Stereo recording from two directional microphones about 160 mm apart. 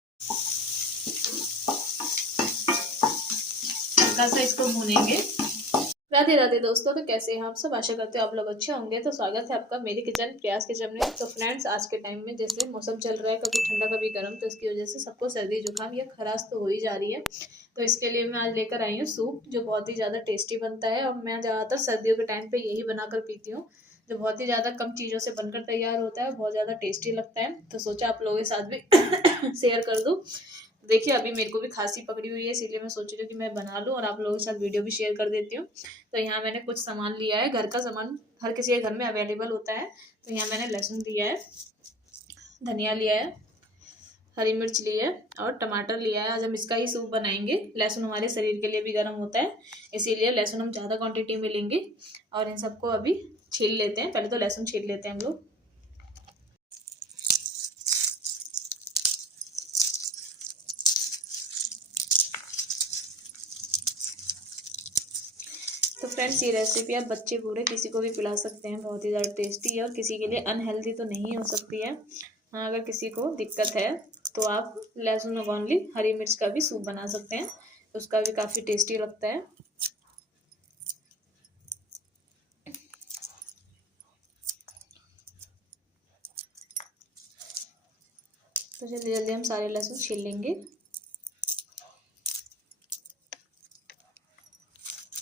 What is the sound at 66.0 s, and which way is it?
Speech, 15° right (ahead or behind).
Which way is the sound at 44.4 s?
25° right (ahead or behind).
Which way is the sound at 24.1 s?
15° right (ahead or behind).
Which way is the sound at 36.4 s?
30° right (ahead or behind).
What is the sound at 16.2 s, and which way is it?
A woman's voice, 25° right (ahead or behind).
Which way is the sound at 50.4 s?
30° right (ahead or behind).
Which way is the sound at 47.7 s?
25° right (ahead or behind).